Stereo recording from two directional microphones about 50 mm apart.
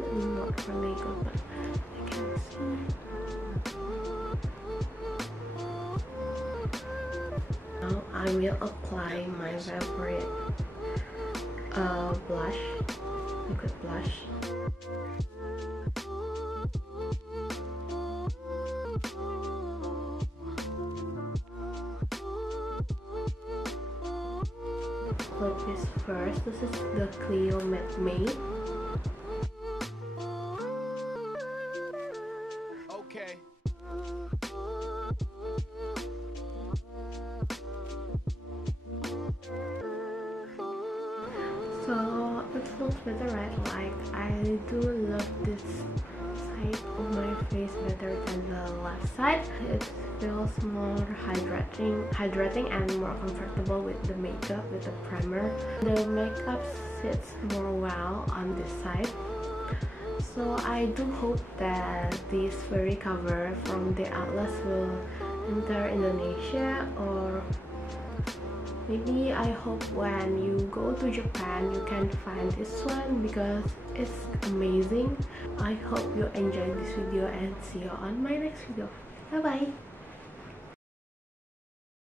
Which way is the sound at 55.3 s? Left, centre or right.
Centre.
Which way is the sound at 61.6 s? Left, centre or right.
Centre.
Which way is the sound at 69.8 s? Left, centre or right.
Centre.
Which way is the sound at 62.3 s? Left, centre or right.
Centre.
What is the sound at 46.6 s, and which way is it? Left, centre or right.
Speech, centre.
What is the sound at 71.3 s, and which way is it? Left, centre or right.
Speech, centre.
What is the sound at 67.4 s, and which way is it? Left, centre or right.
Music, centre.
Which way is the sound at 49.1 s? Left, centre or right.
Centre.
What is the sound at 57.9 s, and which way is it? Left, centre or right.
Speech, centre.